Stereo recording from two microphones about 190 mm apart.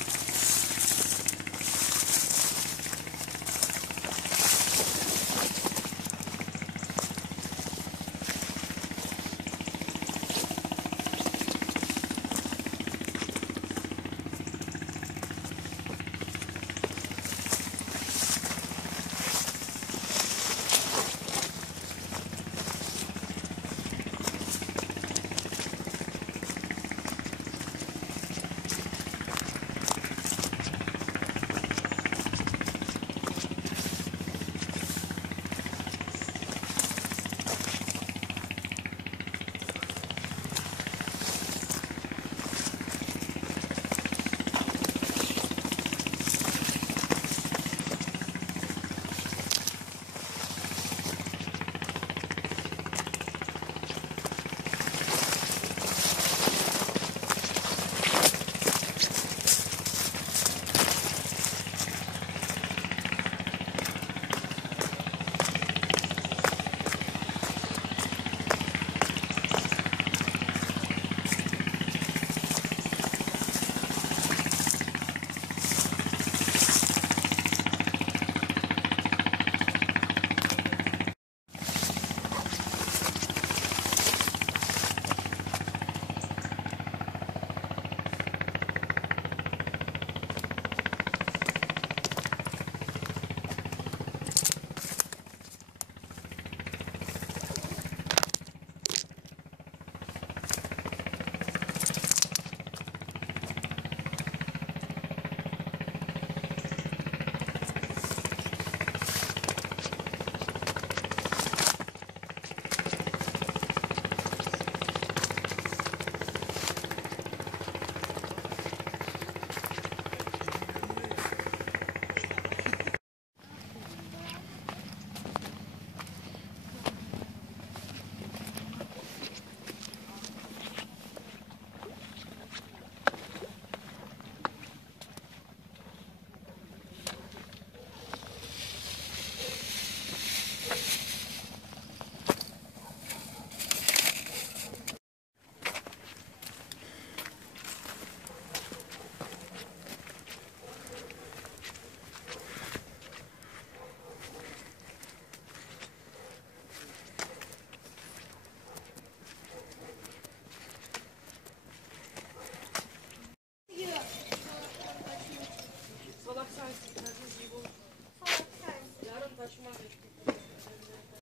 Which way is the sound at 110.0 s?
15° left (ahead or behind).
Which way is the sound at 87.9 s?
40° left (ahead or behind).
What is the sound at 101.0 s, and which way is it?
Jackhammer, 55° left (ahead or behind).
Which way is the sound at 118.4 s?
10° right (ahead or behind).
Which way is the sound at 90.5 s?
Centre (ahead or behind).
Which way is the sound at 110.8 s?
Centre (ahead or behind).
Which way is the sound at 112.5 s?
20° left (ahead or behind).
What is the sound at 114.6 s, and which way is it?
Vehicle, 5° left (ahead or behind).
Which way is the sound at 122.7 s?
55° right (ahead or behind).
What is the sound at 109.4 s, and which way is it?
Machine gun, 15° left (ahead or behind).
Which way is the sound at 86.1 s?
55° left (ahead or behind).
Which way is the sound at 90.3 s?
25° left (ahead or behind).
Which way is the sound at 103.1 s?
25° left (ahead or behind).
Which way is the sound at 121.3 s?
55° right (ahead or behind).